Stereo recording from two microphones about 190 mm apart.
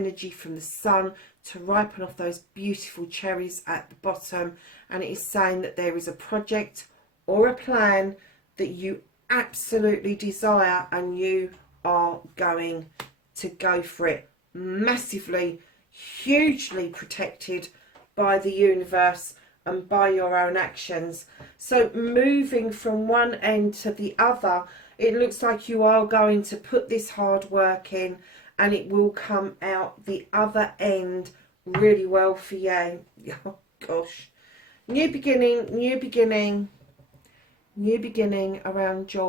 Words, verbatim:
energy from the sun to ripen off those beautiful cherries at the bottom. And it is saying that there is a project or a plan that you absolutely desire and you are going to go for it. Massively, hugely protected by the universe and by your own actions. So moving from one end to the other, it looks like you are going to put this hard work in and it will come out the other end really well for you. Oh gosh. New beginning, new beginning, new beginning around joy.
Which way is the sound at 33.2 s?
50° left (ahead or behind).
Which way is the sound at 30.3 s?
50° left (ahead or behind).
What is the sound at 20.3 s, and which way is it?
Speech, 55° left (ahead or behind).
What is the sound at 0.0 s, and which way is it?
Speech, 45° left (ahead or behind).